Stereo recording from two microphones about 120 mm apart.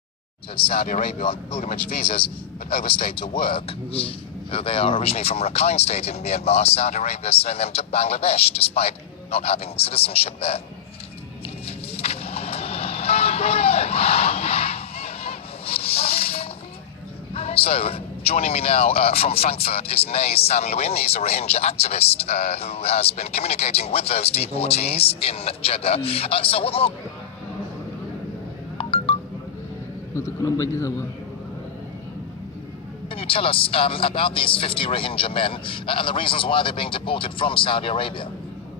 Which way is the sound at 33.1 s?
50° left (ahead or behind).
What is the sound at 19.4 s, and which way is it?
A man's voice, 55° left (ahead or behind).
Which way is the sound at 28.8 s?
50° left (ahead or behind).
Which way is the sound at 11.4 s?
55° left (ahead or behind).